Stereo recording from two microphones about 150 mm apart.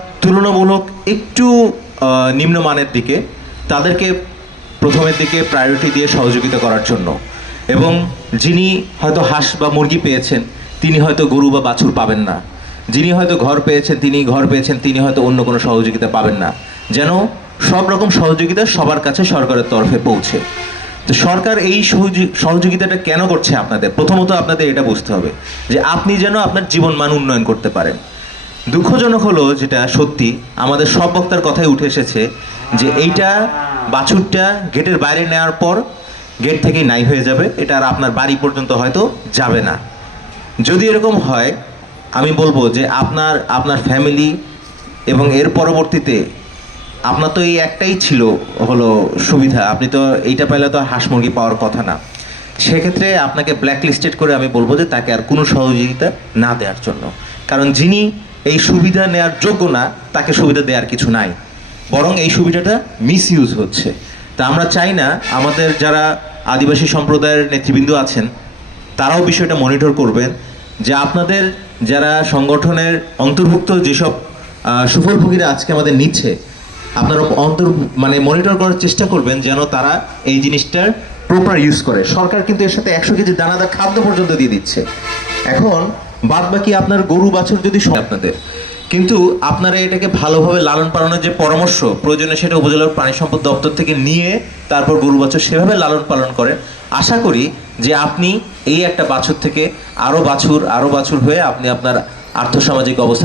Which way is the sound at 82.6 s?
50° left (ahead or behind).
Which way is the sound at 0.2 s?
45° right (ahead or behind).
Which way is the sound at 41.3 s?
40° right (ahead or behind).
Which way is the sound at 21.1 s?
40° right (ahead or behind).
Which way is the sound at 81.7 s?
25° left (ahead or behind).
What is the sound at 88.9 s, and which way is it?
A man's voice, 35° right (ahead or behind).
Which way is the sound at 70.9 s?
40° right (ahead or behind).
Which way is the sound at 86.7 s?
35° left (ahead or behind).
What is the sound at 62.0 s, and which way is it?
A man's voice, 40° right (ahead or behind).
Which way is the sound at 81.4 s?
10° left (ahead or behind).